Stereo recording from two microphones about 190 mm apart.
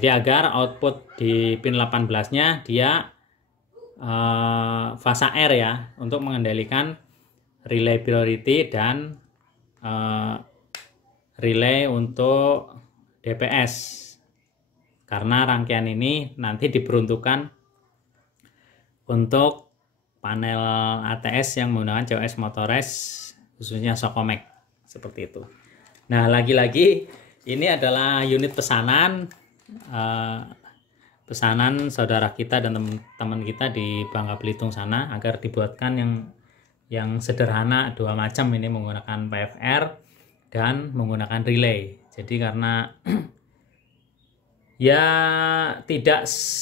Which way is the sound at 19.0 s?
45° left (ahead or behind).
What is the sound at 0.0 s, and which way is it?
Speech, 35° left (ahead or behind).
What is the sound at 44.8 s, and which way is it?
Speech, 65° left (ahead or behind).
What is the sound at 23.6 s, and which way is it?
Speech, 40° left (ahead or behind).